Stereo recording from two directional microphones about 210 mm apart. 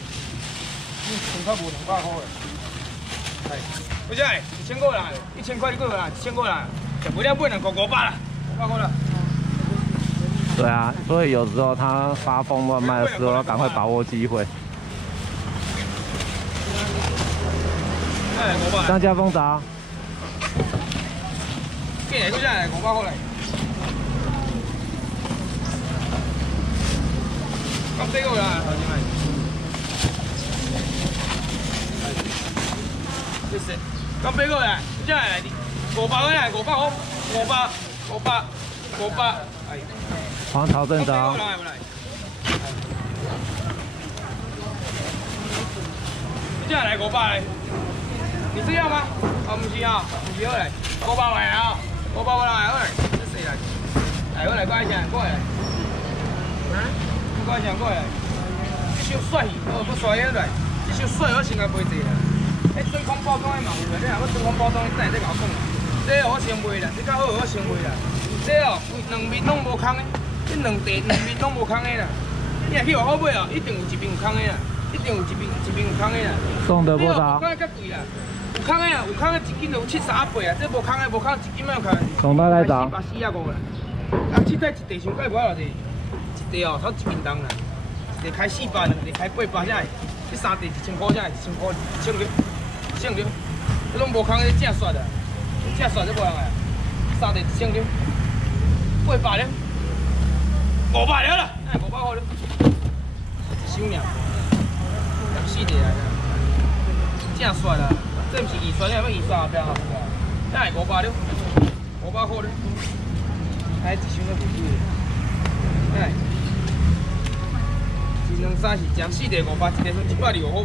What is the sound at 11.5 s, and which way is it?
Speech, 60° right (ahead or behind).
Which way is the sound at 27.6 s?
Centre (ahead or behind).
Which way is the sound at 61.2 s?
Centre (ahead or behind).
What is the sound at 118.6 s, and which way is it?
Speech, centre (ahead or behind).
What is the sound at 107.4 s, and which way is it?
Speech, centre (ahead or behind).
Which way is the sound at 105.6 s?
Centre (ahead or behind).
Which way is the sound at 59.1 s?
Centre (ahead or behind).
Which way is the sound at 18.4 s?
Centre (ahead or behind).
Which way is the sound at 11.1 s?
45° right (ahead or behind).